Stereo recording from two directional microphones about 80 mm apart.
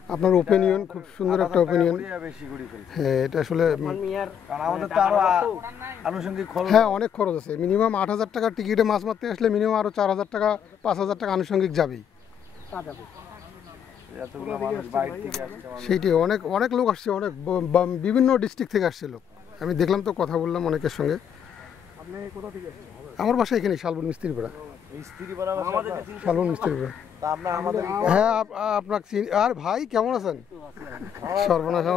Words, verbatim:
আপনার ওপিনিয়ন খুব সুন্দর একটা ওপিনিয়ন। হ্যাঁ এটা আসলে হ্যাঁ অনেক খরচ আছে, মিনিমাম আট হাজার টাকার টিকিটে মাছ মারতে আসলে মিনিমাম আরো চার হাজার টাকা পাঁচ হাজার টাকা আনুষঙ্গিক যাবেই। সেইটাই অনেক অনেক লোক আসছে, অনেক বিভিন্ন ডিস্ট্রিক্ট থেকে আসছে লোক। আমি দেখলাম তো, কথা বললাম অনেকের সঙ্গে। আমার বাসা এখানে শালবন মিস্ত্রিপাড়া। শালবন মিস্ত্রিপাড়া। হ্যাঁ আপনার আর ভাই কেমন আছেন? সর্বনাশ।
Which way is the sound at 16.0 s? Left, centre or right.
Centre.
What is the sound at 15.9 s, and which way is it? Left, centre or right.
Speech, centre.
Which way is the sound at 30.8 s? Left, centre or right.
Right.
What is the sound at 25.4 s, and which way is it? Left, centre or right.
Speech, right.